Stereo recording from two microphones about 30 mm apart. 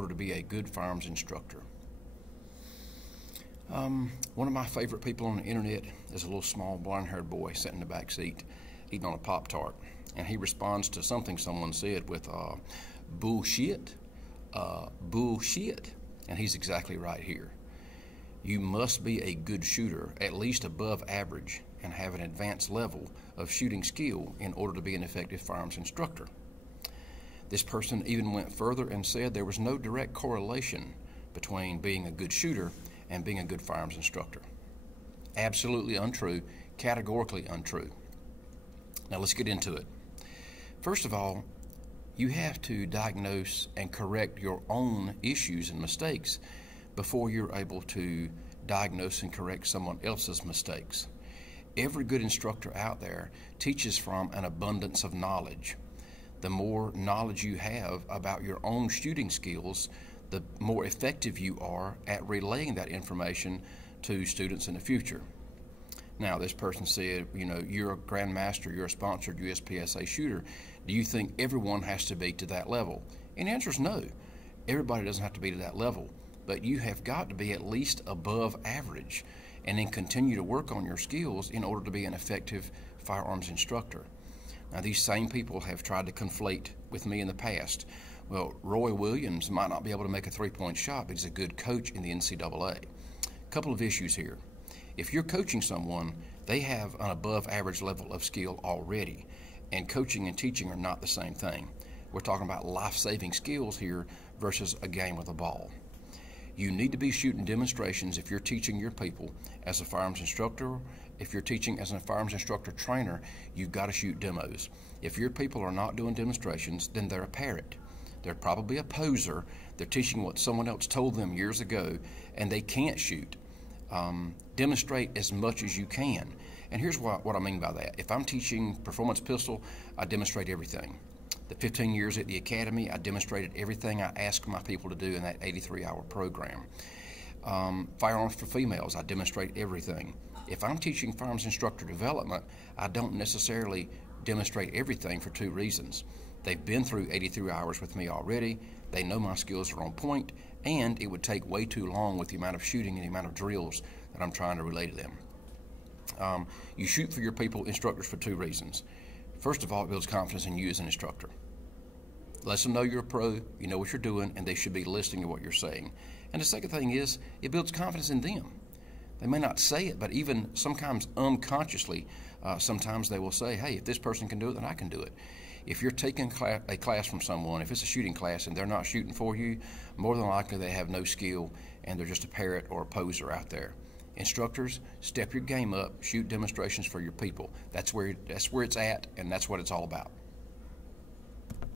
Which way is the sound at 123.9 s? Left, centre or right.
Centre.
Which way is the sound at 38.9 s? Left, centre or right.
Right.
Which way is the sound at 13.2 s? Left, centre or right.
Right.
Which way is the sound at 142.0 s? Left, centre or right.
Centre.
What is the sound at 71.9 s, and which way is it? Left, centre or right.
Speech, centre.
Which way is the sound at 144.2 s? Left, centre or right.
Right.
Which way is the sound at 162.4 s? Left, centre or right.
Right.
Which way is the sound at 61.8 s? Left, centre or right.
Centre.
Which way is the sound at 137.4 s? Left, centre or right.
Centre.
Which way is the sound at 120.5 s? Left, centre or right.
Centre.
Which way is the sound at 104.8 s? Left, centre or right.
Centre.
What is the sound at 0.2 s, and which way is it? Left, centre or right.
Speech, centre.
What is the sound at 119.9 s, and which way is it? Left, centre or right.
Speech, right.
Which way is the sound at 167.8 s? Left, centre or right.
Centre.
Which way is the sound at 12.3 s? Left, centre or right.
Centre.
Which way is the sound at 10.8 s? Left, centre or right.
Right.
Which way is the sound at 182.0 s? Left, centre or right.
Right.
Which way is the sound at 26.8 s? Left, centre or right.
Right.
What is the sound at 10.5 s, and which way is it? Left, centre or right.
Speech, centre.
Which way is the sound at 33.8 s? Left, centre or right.
Right.